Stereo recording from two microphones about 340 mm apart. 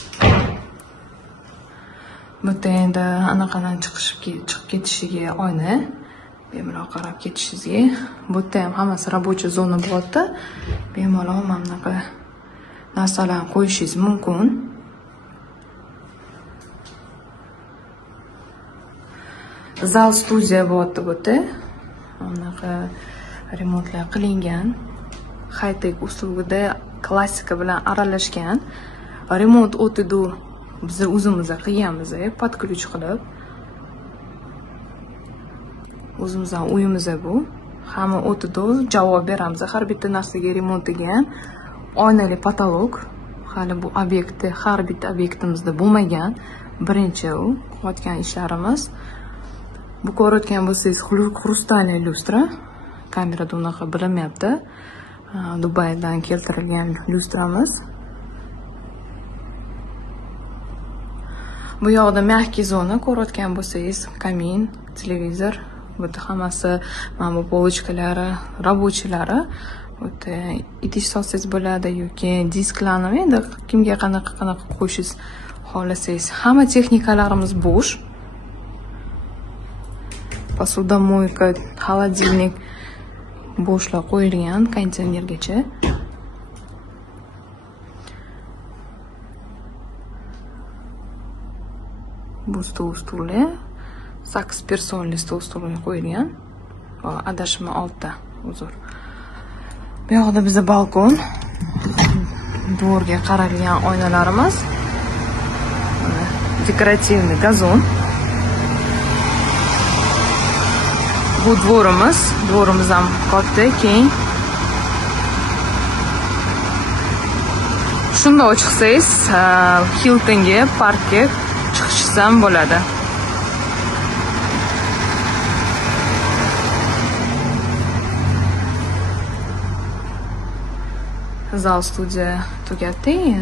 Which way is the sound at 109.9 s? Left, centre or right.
Centre.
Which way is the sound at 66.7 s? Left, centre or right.
Centre.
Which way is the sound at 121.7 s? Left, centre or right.
Centre.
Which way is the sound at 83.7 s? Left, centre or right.
Centre.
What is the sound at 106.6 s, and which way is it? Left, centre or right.
Speech, centre.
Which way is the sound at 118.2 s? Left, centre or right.
Centre.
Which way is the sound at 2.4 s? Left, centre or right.
Centre.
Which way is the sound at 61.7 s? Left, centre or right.
Centre.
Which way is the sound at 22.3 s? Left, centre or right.
Centre.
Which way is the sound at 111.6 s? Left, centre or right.
Centre.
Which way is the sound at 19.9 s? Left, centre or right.
Centre.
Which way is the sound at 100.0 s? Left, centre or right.
Centre.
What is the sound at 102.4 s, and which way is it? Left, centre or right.
Speech, centre.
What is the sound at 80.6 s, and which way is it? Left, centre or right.
Speech, centre.